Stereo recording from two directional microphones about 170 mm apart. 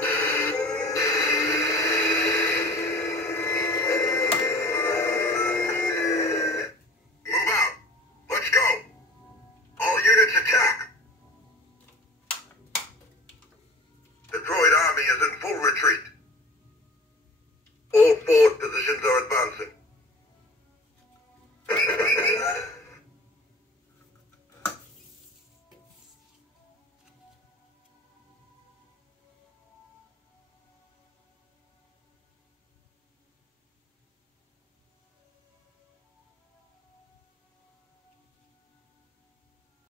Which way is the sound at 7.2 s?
15° left (ahead or behind).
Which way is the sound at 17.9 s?
15° left (ahead or behind).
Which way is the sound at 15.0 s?
15° left (ahead or behind).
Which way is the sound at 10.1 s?
15° left (ahead or behind).